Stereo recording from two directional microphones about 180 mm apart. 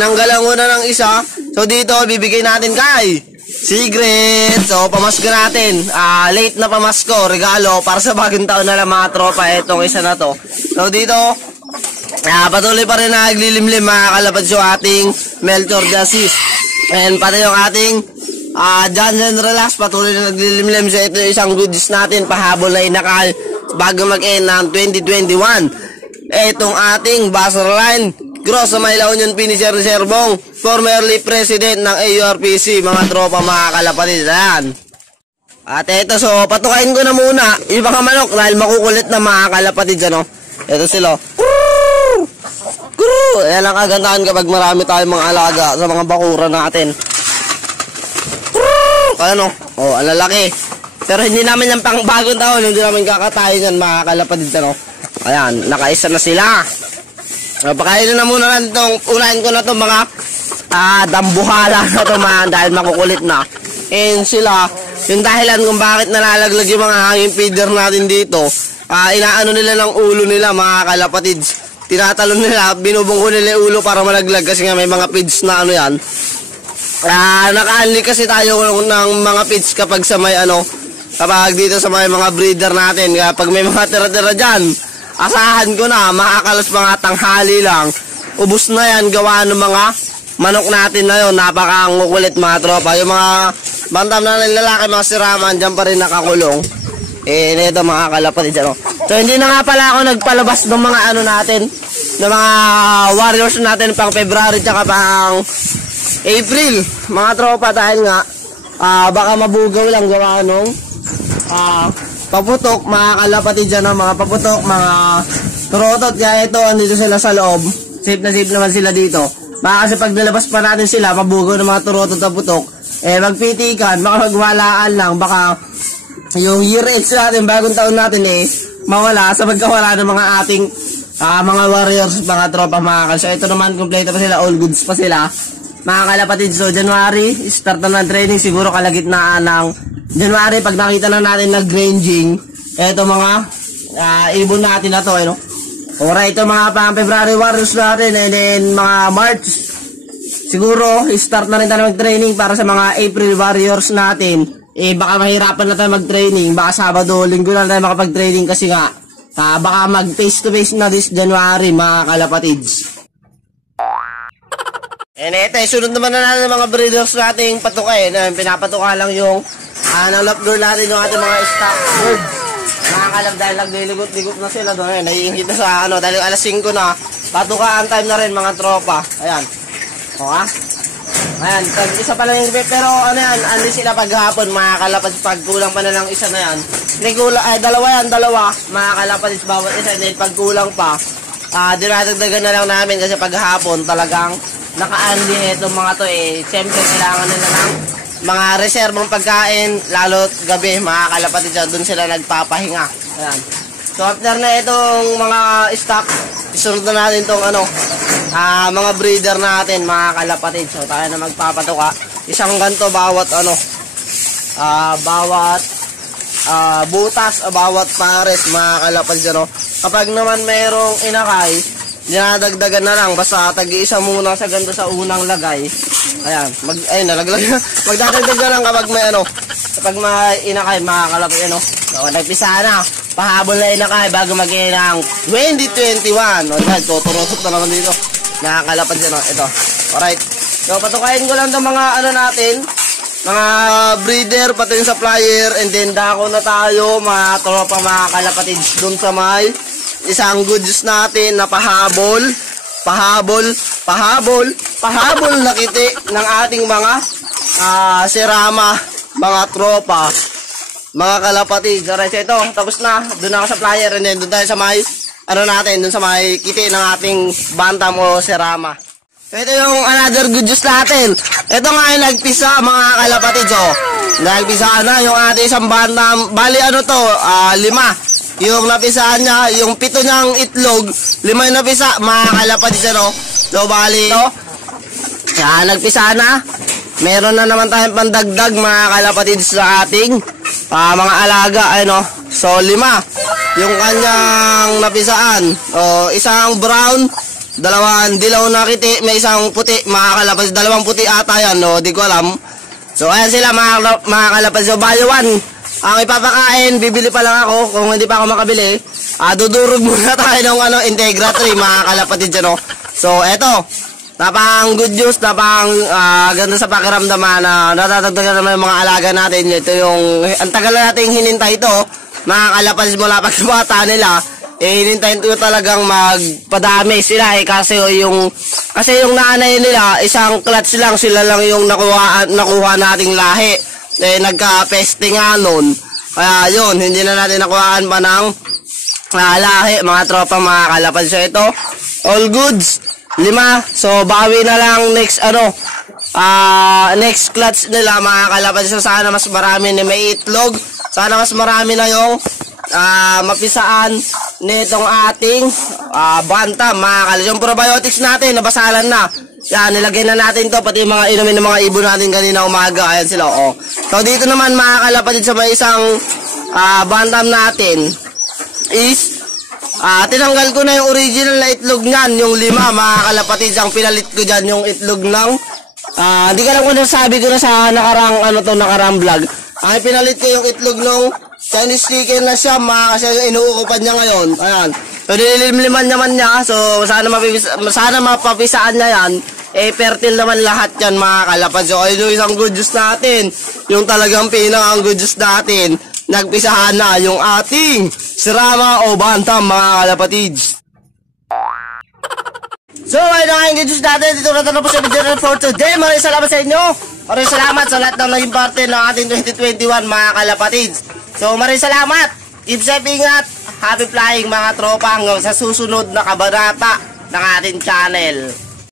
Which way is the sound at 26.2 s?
5° right (ahead or behind).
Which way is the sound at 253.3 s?
15° left (ahead or behind).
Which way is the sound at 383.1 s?
5° left (ahead or behind).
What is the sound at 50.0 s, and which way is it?
Music, centre (ahead or behind).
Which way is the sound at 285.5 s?
25° right (ahead or behind).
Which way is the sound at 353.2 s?
15° left (ahead or behind).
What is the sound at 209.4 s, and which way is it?
Speech, centre (ahead or behind).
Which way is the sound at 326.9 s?
10° right (ahead or behind).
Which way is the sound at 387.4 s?
20° left (ahead or behind).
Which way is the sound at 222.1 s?
10° left (ahead or behind).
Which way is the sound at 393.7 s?
5° right (ahead or behind).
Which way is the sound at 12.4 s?
Centre (ahead or behind).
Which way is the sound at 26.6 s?
15° left (ahead or behind).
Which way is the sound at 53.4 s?
20° left (ahead or behind).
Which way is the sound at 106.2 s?
5° right (ahead or behind).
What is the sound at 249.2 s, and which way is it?
Speech, centre (ahead or behind).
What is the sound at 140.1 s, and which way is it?
A man's voice, 15° left (ahead or behind).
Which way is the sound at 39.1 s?
5° right (ahead or behind).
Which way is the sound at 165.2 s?
10° left (ahead or behind).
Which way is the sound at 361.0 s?
25° right (ahead or behind).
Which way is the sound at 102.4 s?
Centre (ahead or behind).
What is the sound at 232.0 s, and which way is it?
Speech, 15° left (ahead or behind).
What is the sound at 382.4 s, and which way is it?
Speech, 30° left (ahead or behind).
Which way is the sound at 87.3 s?
10° right (ahead or behind).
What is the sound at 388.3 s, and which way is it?
Speech, 10° right (ahead or behind).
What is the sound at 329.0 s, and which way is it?
Speech, 10° left (ahead or behind).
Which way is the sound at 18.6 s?
10° left (ahead or behind).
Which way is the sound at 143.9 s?
40° left (ahead or behind).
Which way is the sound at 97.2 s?
15° right (ahead or behind).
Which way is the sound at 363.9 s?
15° right (ahead or behind).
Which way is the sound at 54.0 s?
25° left (ahead or behind).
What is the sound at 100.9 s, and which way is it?
Speech, 15° right (ahead or behind).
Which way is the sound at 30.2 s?
10° left (ahead or behind).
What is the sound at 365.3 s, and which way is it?
Music, 20° right (ahead or behind).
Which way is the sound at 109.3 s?
40° left (ahead or behind).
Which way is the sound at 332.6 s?
10° right (ahead or behind).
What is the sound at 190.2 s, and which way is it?
Speech, 15° left (ahead or behind).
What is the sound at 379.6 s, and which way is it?
Speech, 40° left (ahead or behind).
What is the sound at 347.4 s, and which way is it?
Bird, centre (ahead or behind).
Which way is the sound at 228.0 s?
5° left (ahead or behind).